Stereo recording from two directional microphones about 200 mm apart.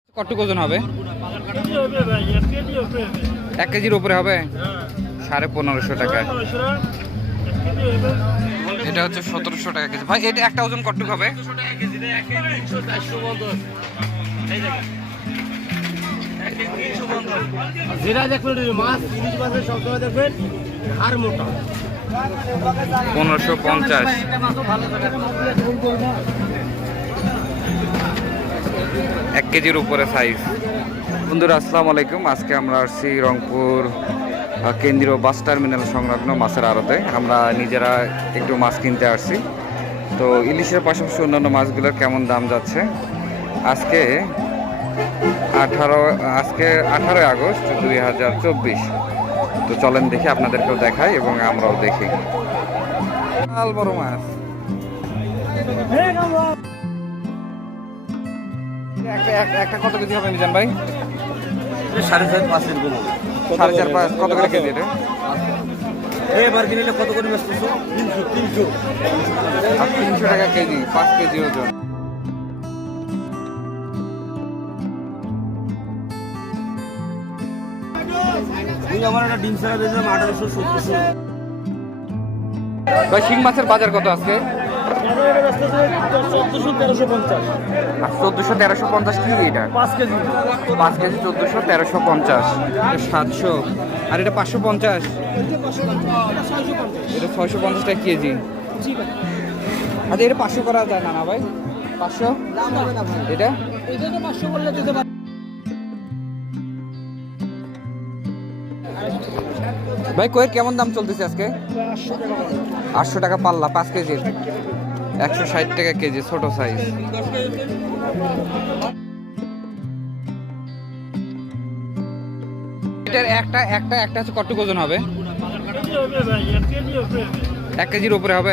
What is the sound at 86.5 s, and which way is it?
Speech, 25° right (ahead or behind).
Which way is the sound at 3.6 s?
10° right (ahead or behind).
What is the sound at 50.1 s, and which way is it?
Speech, centre (ahead or behind).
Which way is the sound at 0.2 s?
30° right (ahead or behind).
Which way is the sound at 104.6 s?
20° left (ahead or behind).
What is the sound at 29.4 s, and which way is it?
Speech, 5° right (ahead or behind).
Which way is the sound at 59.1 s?
10° left (ahead or behind).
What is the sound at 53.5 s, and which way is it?
Speech, 10° right (ahead or behind).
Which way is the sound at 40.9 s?
25° left (ahead or behind).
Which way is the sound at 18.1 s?
10° left (ahead or behind).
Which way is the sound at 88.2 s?
15° right (ahead or behind).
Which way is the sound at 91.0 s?
15° right (ahead or behind).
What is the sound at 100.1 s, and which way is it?
Speech, 10° left (ahead or behind).